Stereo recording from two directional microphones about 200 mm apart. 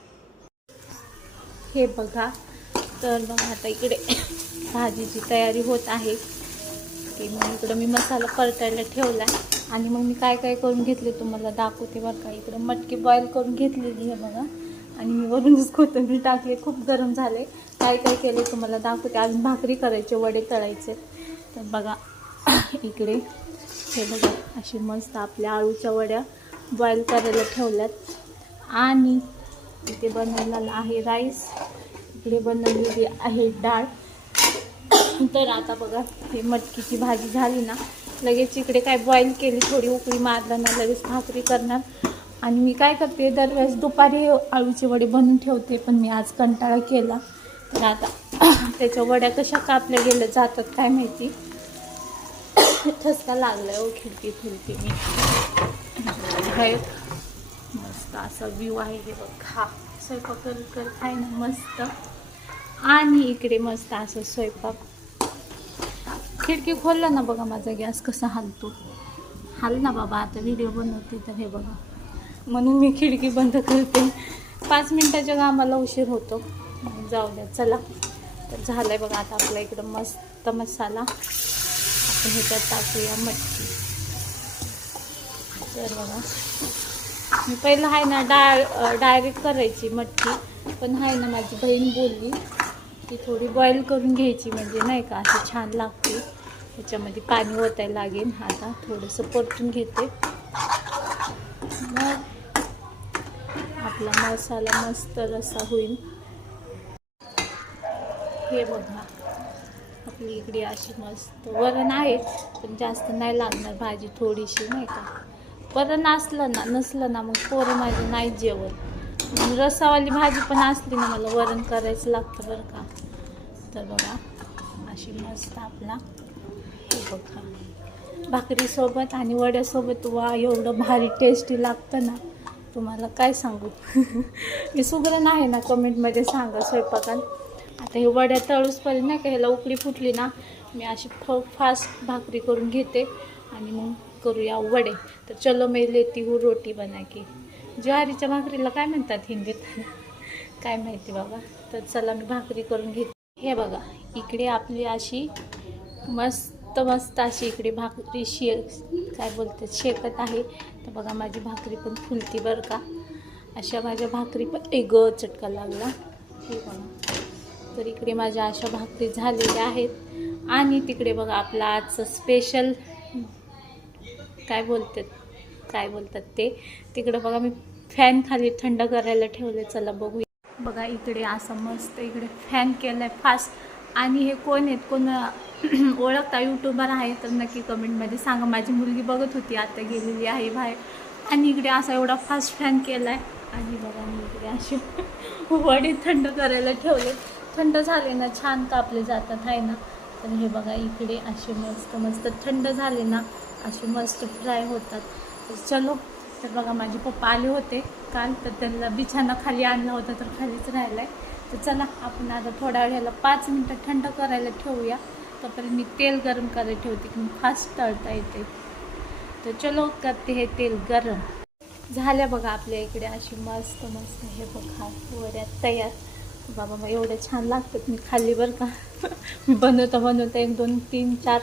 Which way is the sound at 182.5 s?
5° left (ahead or behind).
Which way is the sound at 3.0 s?
Centre (ahead or behind).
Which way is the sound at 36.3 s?
10° right (ahead or behind).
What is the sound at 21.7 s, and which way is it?
Stir, centre (ahead or behind).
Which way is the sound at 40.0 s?
10° right (ahead or behind).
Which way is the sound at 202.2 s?
10° right (ahead or behind).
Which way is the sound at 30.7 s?
10° right (ahead or behind).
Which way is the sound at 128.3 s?
10° right (ahead or behind).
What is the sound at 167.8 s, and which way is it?
A woman's voice, 5° right (ahead or behind).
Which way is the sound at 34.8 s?
30° right (ahead or behind).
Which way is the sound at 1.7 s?
15° right (ahead or behind).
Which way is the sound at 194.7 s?
Centre (ahead or behind).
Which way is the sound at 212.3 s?
10° right (ahead or behind).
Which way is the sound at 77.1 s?
10° right (ahead or behind).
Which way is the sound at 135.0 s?
20° right (ahead or behind).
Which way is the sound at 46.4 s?
20° right (ahead or behind).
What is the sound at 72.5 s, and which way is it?
A woman's voice, 5° right (ahead or behind).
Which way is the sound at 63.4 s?
Centre (ahead or behind).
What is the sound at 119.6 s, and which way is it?
Speech, 5° right (ahead or behind).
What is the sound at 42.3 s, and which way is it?
A woman's voice, 15° right (ahead or behind).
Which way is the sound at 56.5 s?
15° left (ahead or behind).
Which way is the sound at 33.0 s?
15° right (ahead or behind).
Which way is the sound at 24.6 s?
5° right (ahead or behind).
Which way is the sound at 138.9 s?
5° right (ahead or behind).